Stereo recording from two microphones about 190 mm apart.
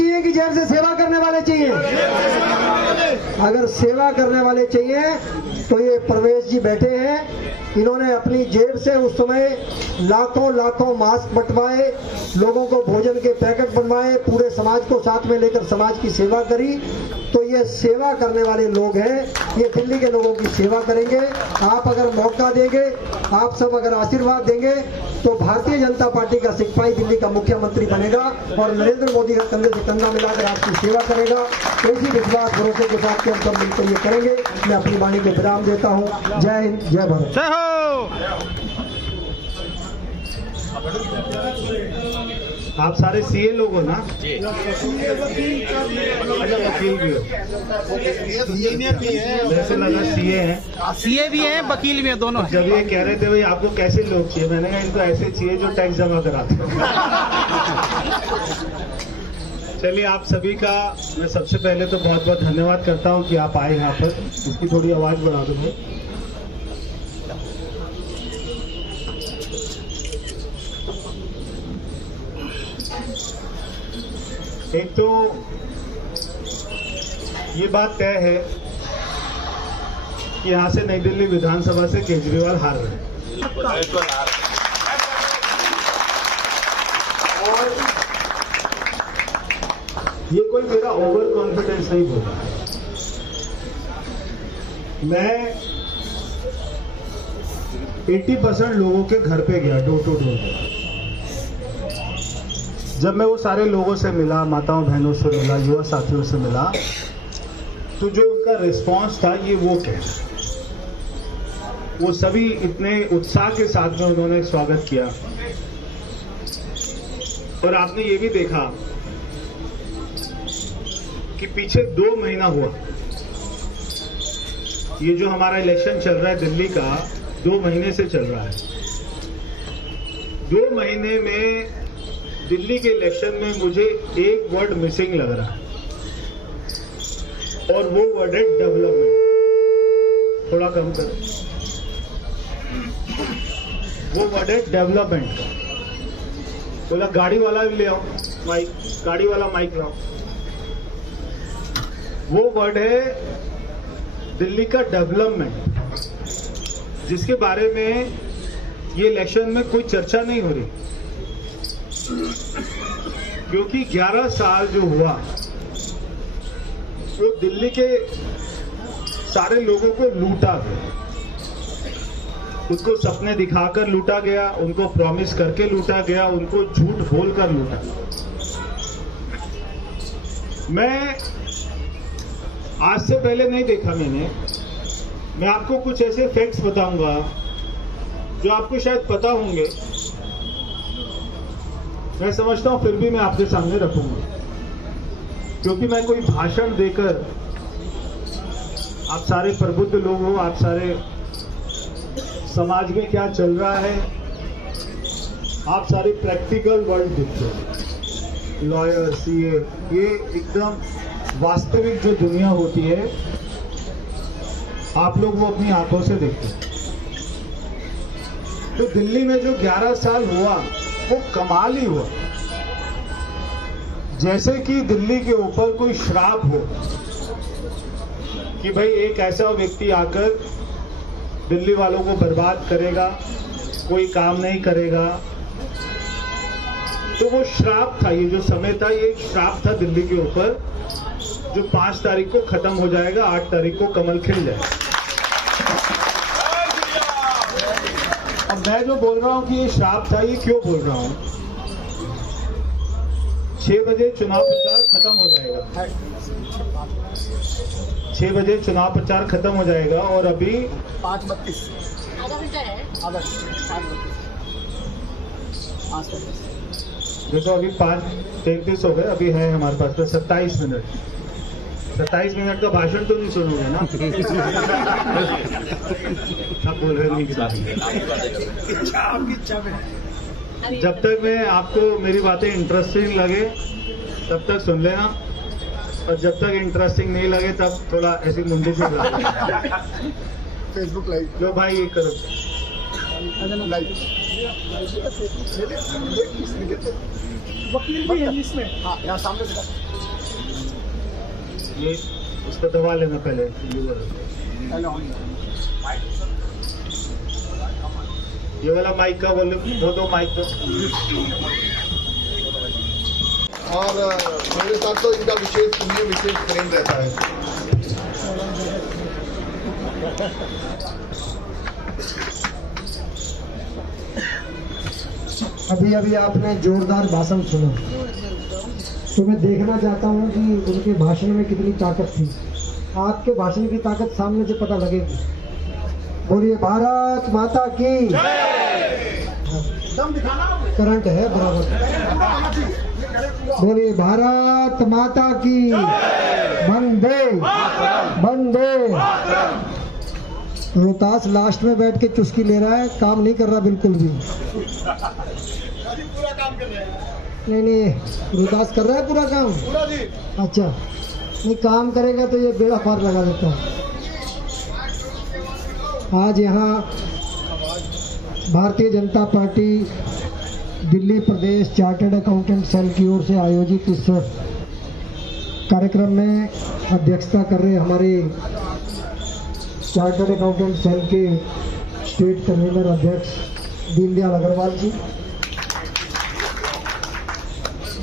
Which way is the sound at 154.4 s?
55° left (ahead or behind).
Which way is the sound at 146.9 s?
55° left (ahead or behind).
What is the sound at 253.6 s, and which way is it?
A man's voice, 50° left (ahead or behind).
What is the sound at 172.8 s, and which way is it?
A man's voice, 55° left (ahead or behind).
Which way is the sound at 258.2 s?
50° left (ahead or behind).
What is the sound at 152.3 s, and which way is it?
A man's voice, 60° left (ahead or behind).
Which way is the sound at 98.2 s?
75° right (ahead or behind).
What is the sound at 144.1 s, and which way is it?
A man's voice, 55° left (ahead or behind).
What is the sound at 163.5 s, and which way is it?
A man's voice, 55° left (ahead or behind).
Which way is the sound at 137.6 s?
60° left (ahead or behind).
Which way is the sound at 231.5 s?
55° left (ahead or behind).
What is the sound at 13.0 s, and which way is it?
A man's voice, 45° left (ahead or behind).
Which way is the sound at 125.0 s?
55° left (ahead or behind).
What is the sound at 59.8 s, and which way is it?
Speech, 60° left (ahead or behind).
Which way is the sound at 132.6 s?
60° left (ahead or behind).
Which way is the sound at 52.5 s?
50° left (ahead or behind).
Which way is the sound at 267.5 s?
55° left (ahead or behind).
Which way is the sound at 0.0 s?
50° left (ahead or behind).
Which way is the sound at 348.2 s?
30° left (ahead or behind).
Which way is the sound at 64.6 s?
35° left (ahead or behind).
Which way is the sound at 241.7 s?
60° left (ahead or behind).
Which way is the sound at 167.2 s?
55° left (ahead or behind).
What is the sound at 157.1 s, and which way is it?
A man's voice, 55° left (ahead or behind).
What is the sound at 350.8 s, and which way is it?
A man's voice, 60° left (ahead or behind).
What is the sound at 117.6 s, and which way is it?
A man's voice, 55° left (ahead or behind).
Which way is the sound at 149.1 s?
55° left (ahead or behind).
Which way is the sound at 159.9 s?
60° left (ahead or behind).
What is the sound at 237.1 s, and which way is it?
A man's voice, 55° left (ahead or behind).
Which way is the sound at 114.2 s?
60° left (ahead or behind).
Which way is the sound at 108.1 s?
50° left (ahead or behind).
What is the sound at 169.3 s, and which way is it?
A man's voice, 55° left (ahead or behind).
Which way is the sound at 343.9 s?
60° left (ahead or behind).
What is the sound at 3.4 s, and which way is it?
A man's voice, 50° left (ahead or behind).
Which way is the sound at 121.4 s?
60° left (ahead or behind).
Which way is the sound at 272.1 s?
55° left (ahead or behind).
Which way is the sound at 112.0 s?
60° left (ahead or behind).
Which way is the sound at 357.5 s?
60° left (ahead or behind).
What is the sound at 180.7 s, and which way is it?
A man's voice, 55° left (ahead or behind).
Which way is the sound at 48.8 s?
45° left (ahead or behind).